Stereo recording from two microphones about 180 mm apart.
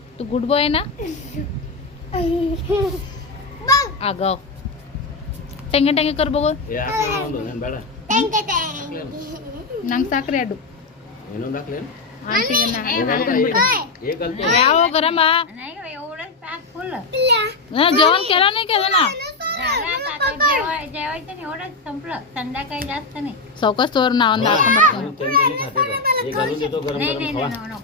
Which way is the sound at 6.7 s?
50° left (ahead or behind).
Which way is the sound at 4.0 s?
35° left (ahead or behind).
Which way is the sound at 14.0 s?
55° left (ahead or behind).